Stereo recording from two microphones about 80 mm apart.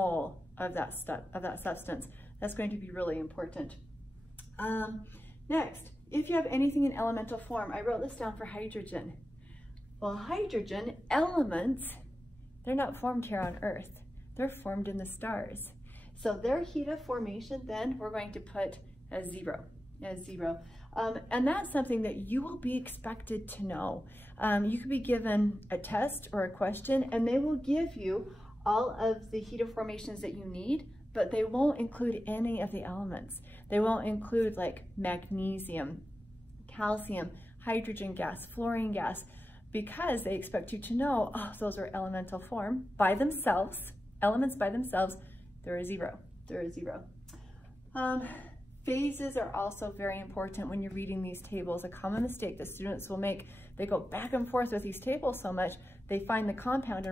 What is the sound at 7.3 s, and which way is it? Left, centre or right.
A woman's voice, centre.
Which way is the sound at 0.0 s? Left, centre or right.
Left.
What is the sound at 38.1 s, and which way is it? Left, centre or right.
A woman's voice, left.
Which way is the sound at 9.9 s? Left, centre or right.
Centre.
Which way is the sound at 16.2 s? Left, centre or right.
Centre.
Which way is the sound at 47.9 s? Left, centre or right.
Left.